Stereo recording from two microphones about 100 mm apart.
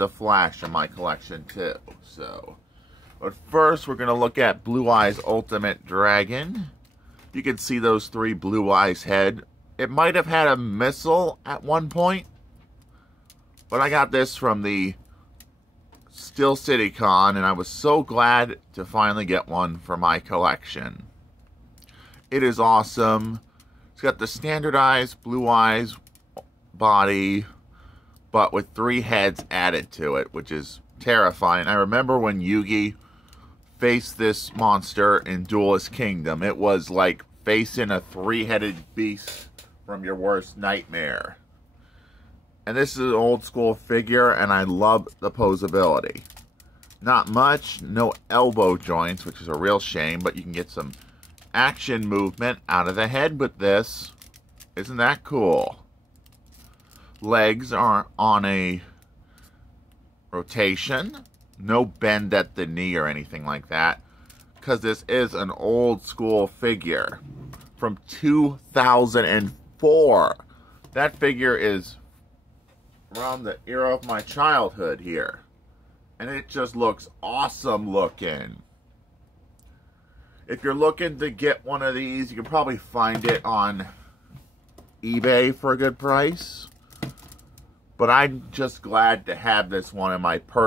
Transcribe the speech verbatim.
the Flash in my collection too. So, but first we're going to look at Blue Eyes Ultimate Dragon. You can see those three Blue Eyes head. It might have had a missile at one point, but I got this from the Steel City Con, and I was so glad to finally get one for my collection. It is awesome. It's got the standardized Blue Eyes body, but with three heads added to it, which is terrifying. I remember when Yugi faced this monster in Duelist Kingdom. It was like facing a three-headed beast from your worst nightmare. And this is an old school figure, and I love the posability. Not much, no elbow joints, which is a real shame, but you can get some action movement out of the head with this. Isn't that cool? Legs are on a rotation. No bend at the knee or anything like that, because this is an old school figure from two thousand four. That figure is around the era of my childhood here, and it just looks awesome looking. If you're looking to get one of these, you can probably find it on eBay for a good price, but I'm just glad to have this one in my purse.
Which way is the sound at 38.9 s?
20° right (ahead or behind).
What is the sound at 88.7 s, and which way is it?
Speech, 25° right (ahead or behind).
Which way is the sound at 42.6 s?
Centre (ahead or behind).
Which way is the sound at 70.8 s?
10° left (ahead or behind).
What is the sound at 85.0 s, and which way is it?
Speech, 35° left (ahead or behind).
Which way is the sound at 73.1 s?
35° right (ahead or behind).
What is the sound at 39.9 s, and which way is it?
Speech, 30° right (ahead or behind).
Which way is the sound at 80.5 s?
20° right (ahead or behind).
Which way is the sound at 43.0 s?
20° left (ahead or behind).